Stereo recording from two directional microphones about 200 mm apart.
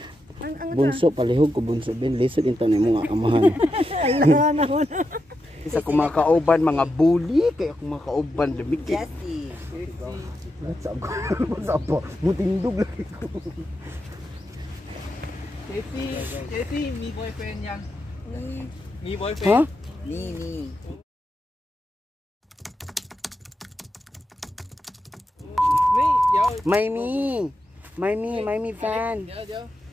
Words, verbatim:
Bunso palihog ko bunso bin lisod into ni mga amahan. Ala na ho. Isa kumakauban mga bully kay ako makauban demi. Jesse. What's up? What's up? Mutindog lagi ko. Jesse, Jesse, mi boyfriend yan. Mi boyfriend. Ha? Ni ni. May mi, my me fan.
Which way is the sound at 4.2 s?
40° right (ahead or behind).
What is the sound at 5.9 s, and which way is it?
Speech, 5° right (ahead or behind).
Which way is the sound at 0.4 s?
45° right (ahead or behind).